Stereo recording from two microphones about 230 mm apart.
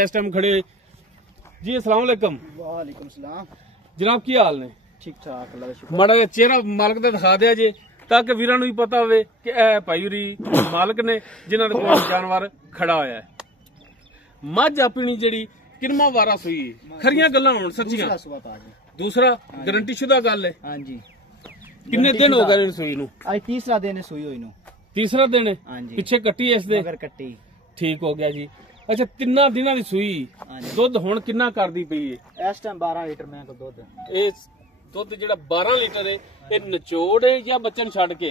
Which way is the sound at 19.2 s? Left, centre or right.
Left.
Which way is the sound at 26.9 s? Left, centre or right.
Right.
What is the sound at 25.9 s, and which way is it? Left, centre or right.
A man's voice, right.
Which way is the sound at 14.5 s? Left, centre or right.
Centre.